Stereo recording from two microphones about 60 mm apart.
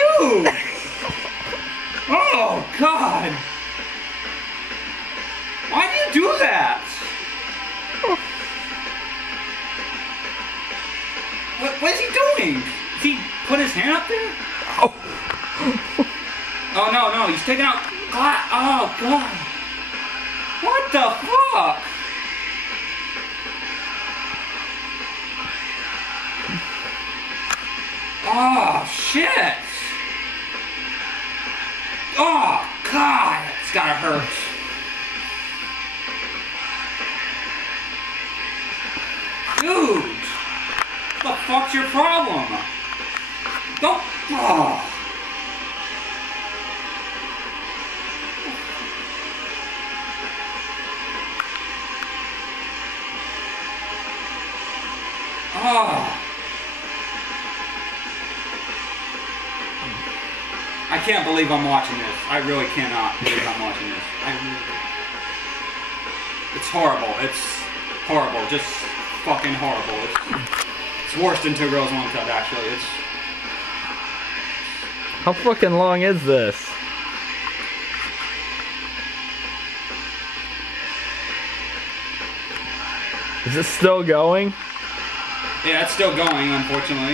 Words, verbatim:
Ooh. Oh, God. Why do you do that? What, what is he doing? Is he putting his hand up there? Oh. Oh, no, no. He's taking out glass. Oh, God. What the fuck? Oh, shit. Oh, God. It's gotta hurt. Dude. What the fuck's your problem? Don't. Oh. Oh. I can't believe I'm watching this. I really cannot believe I'm watching this. I really... It's horrible. It's horrible. Just fucking horrible. It's, it's worse than Two Girls One Cup, actually. It's... How fucking long is this? Is it still going? Yeah, it's still going, unfortunately.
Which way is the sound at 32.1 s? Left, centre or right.
Right.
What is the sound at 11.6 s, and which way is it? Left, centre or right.
Speech, right.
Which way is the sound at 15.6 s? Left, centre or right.
Centre.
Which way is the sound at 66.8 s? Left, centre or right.
Centre.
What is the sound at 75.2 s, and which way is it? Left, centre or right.
Speech, right.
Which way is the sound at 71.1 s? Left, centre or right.
Right.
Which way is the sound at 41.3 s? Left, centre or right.
Right.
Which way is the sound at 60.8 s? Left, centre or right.
Right.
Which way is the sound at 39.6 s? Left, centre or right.
Right.